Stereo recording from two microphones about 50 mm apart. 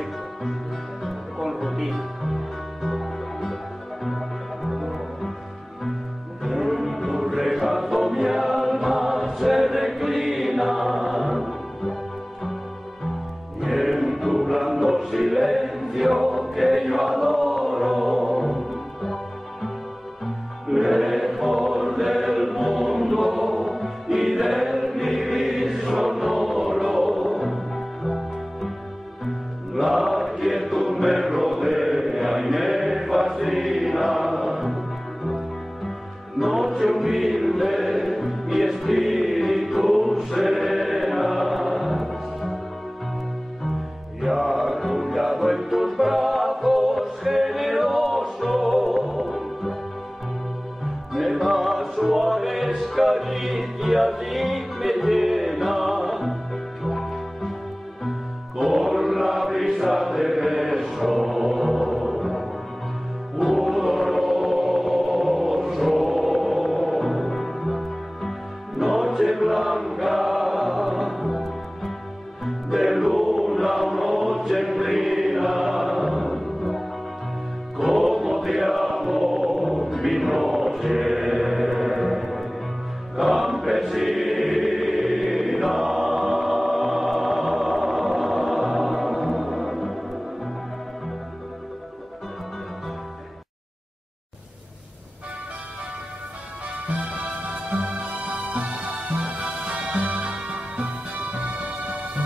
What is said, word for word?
con rutina. En tu regazo mi alma se reclina y en tu blando silencio que yo adoro, lejos del mundo y del vivir sonoro, la quietud me rodea y me fascina, noche humilde y espíritu serenas, y arrullado en tus brazos generosos, me da suaves caricias y me llena, con la brisa de beso pudoroso. Noche blanca de luna o noche plena, como te amo mi noche campesina.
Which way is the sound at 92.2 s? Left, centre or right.
Centre.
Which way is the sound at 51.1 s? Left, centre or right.
Centre.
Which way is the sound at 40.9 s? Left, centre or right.
Centre.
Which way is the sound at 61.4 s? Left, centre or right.
Centre.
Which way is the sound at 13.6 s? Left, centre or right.
Centre.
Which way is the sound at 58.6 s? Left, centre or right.
Centre.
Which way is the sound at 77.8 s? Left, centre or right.
Centre.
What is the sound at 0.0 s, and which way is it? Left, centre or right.
Music, centre.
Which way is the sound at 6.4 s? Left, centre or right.
Centre.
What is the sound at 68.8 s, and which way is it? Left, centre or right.
Choir, centre.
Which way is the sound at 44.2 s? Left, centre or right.
Centre.